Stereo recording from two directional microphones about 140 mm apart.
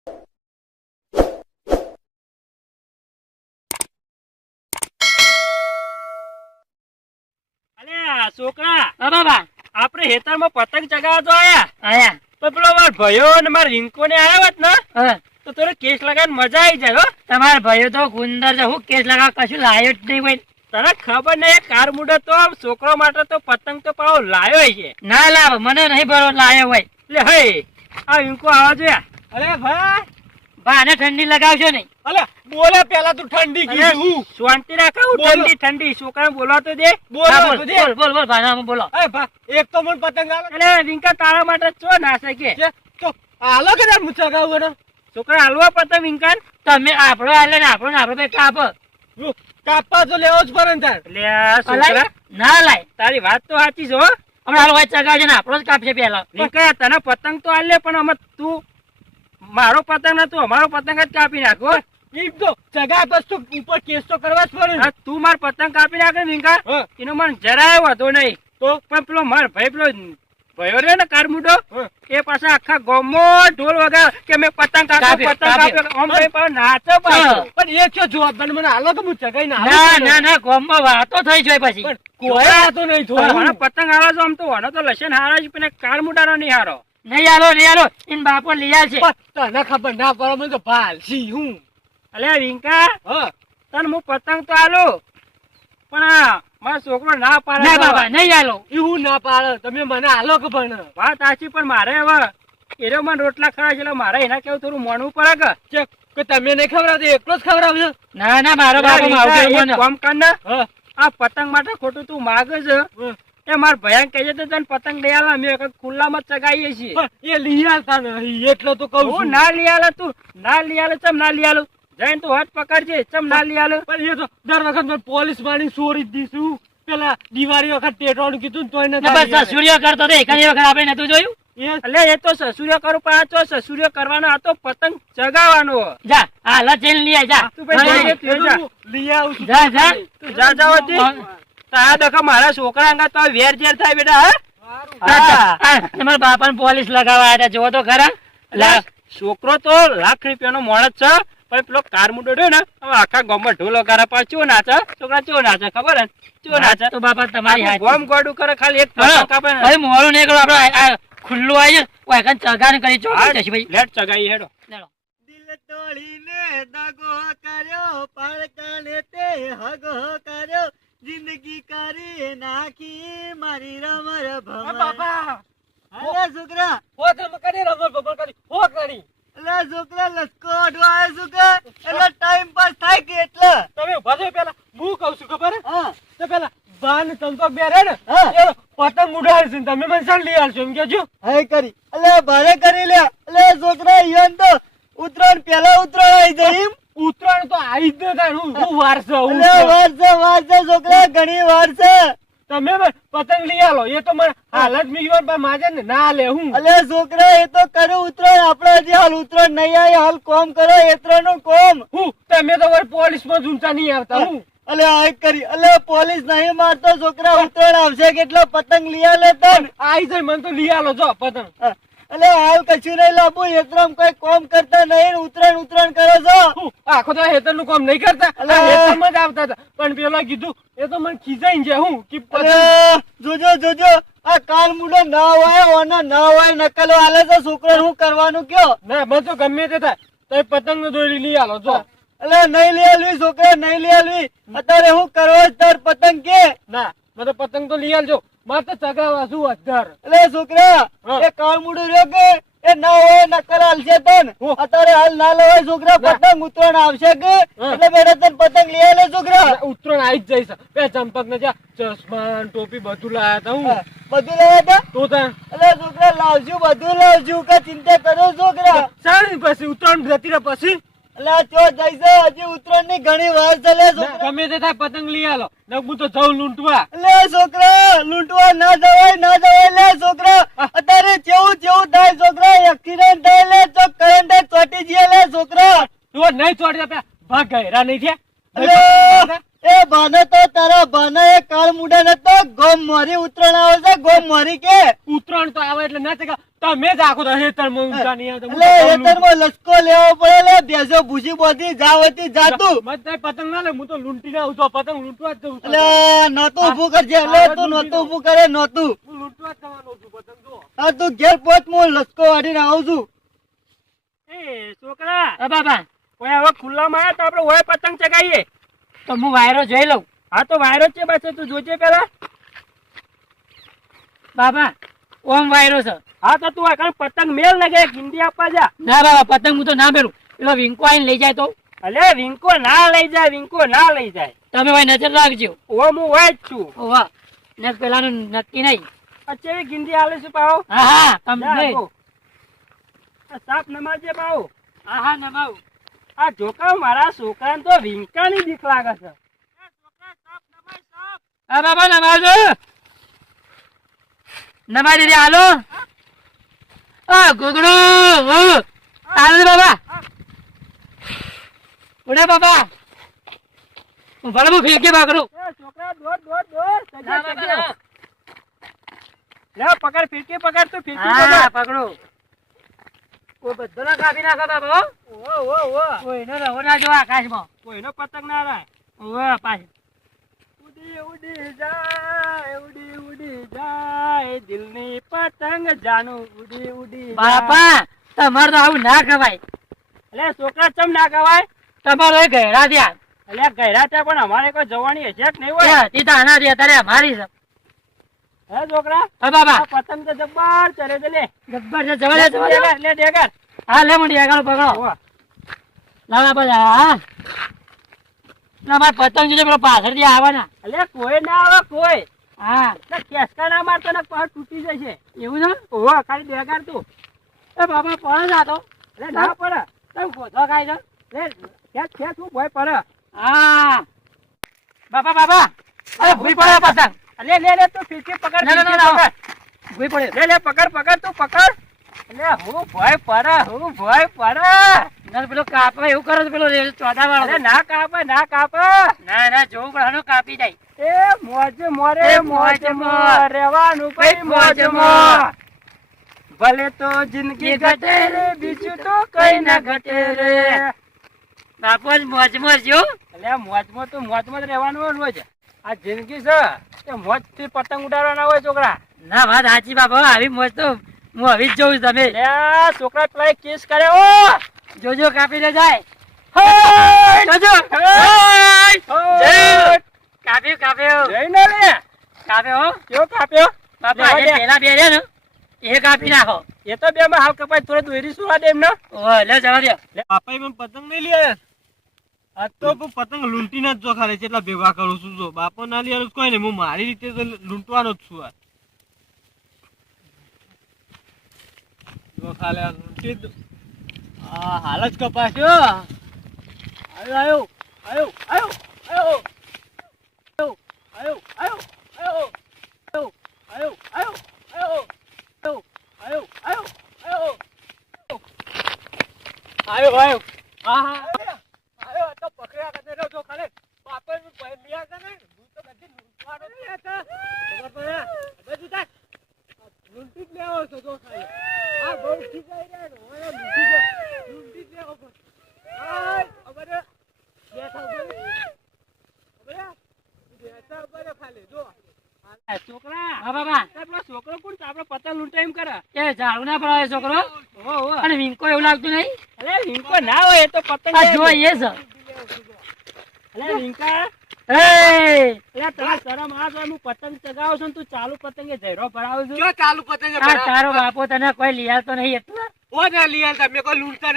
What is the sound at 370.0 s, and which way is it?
Speech, 10° left (ahead or behind).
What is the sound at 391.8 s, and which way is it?
Speech, 10° left (ahead or behind).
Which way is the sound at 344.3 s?
15° left (ahead or behind).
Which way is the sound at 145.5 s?
5° left (ahead or behind).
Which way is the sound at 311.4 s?
20° left (ahead or behind).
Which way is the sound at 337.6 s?
20° left (ahead or behind).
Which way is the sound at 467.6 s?
15° right (ahead or behind).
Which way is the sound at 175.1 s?
10° left (ahead or behind).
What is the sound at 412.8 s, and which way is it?
Speech, 15° left (ahead or behind).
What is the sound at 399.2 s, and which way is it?
Speech, 10° left (ahead or behind).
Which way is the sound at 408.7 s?
35° left (ahead or behind).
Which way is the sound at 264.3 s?
25° left (ahead or behind).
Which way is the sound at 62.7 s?
30° left (ahead or behind).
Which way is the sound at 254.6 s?
10° left (ahead or behind).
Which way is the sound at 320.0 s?
20° left (ahead or behind).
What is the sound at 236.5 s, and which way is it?
A man's voice, 50° left (ahead or behind).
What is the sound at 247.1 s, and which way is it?
Speech, 30° left (ahead or behind).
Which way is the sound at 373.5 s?
5° left (ahead or behind).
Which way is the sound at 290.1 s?
15° left (ahead or behind).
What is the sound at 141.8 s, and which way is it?
Speech, 25° left (ahead or behind).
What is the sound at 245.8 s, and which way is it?
A man's voice, 50° left (ahead or behind).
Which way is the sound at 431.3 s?
Centre (ahead or behind).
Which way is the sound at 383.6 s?
40° left (ahead or behind).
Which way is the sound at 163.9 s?
40° left (ahead or behind).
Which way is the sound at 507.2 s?
10° left (ahead or behind).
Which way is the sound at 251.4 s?
40° left (ahead or behind).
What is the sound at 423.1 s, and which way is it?
Speech, 40° left (ahead or behind).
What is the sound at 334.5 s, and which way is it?
Speech, 35° left (ahead or behind).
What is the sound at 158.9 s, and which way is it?
Speech, centre (ahead or behind).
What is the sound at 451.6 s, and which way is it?
Speech, 15° left (ahead or behind).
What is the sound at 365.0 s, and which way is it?
Speech, centre (ahead or behind).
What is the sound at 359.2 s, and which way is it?
Speech, 10° left (ahead or behind).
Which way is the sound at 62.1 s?
20° left (ahead or behind).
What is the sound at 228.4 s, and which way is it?
Speech, 15° left (ahead or behind).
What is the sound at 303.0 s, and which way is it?
Speech, centre (ahead or behind).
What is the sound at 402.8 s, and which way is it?
Speech, 50° left (ahead or behind).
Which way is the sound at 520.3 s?
20° left (ahead or behind).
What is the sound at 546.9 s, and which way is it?
Speech, 45° left (ahead or behind).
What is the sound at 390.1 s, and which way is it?
Speech, 45° left (ahead or behind).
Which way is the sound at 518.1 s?
10° left (ahead or behind).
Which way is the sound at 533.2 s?
Centre (ahead or behind).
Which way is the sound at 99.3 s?
25° left (ahead or behind).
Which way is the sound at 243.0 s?
50° left (ahead or behind).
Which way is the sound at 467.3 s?
10° left (ahead or behind).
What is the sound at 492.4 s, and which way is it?
Speech, 5° left (ahead or behind).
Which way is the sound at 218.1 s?
55° left (ahead or behind).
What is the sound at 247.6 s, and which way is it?
Speech, 5° right (ahead or behind).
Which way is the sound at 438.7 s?
Centre (ahead or behind).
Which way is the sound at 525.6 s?
15° left (ahead or behind).